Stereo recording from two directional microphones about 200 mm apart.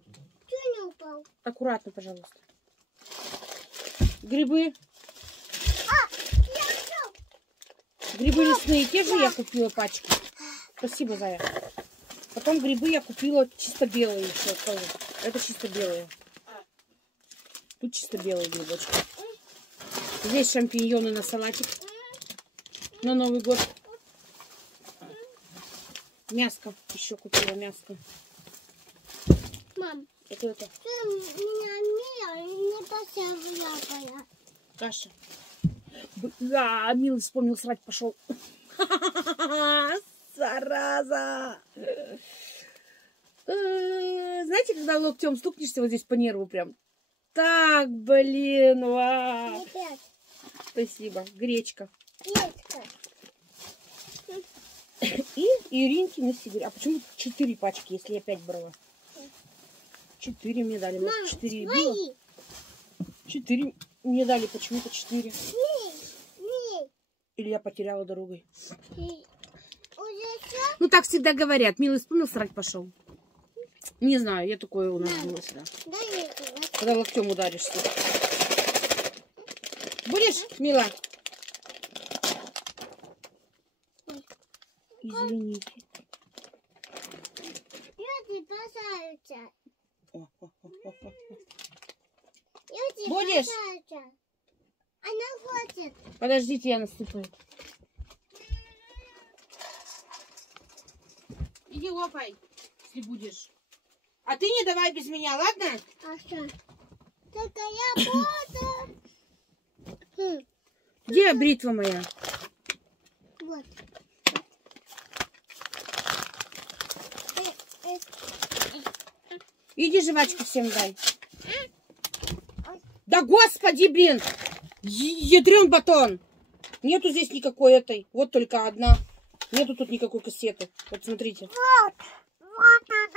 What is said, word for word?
Чего не упал? Аккуратно, пожалуйста. Грибы. А, я нашел. Грибы лесные те же я купила пачки. Спасибо, Зая. Потом грибы я купила чисто белые еще тоже. Это чисто белые. Тут чисто белые грибочки. Здесь шампиньоны на салатик. На Новый год. Мяско. Еще купила мяско. Мам, это это. Ты меня не посевала. Каша. А, Милый вспомнил, срать пошел. Зараза. Знаете, когда локтем стукнешься вот здесь по нерву прям. Так, блин. Ва. Спасибо. Гречка. Гречка. И Иринки на Сибирь. А почему четыре пачки, если я пять брала? Четыре мне дали. Может, четыре было? Четыре мне дали. Почему-то четыре. Или я потеряла дорогой? Ну, так всегда говорят. Милый вспомнил, срать пошел. Не знаю, я такое у нас было всегда. Когда локтем ударишься. Будешь, Мила? Извините. Люди бросаются. О, о, о, о, о. Люди будешь? Бросаются. Она хочет. Подождите, я наступаю. Иди лопай, если будешь. А ты не давай без меня, ладно? А что? Только я буду. Где бритва моя? Вот. Иди жвачку всем дай. Да господи, блин! Ядрен батон! Нету здесь никакой этой. Вот только одна. Нету тут никакой кассеты. Вот смотрите. Вот. Вот она.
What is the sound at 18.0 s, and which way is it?
Speech, 15° left (ahead or behind).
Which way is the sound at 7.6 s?
5° left (ahead or behind).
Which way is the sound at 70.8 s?
15° left (ahead or behind).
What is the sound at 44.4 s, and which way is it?
Speech, 15° left (ahead or behind).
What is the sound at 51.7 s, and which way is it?
Speech, 15° left (ahead or behind).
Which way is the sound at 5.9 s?
15° right (ahead or behind).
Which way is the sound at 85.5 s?
5° left (ahead or behind).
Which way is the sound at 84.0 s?
Centre (ahead or behind).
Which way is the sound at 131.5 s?
10° right (ahead or behind).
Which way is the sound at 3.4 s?
5° left (ahead or behind).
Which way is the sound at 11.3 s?
5° right (ahead or behind).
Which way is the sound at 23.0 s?
20° left (ahead or behind).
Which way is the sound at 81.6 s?
Centre (ahead or behind).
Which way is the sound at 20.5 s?
20° left (ahead or behind).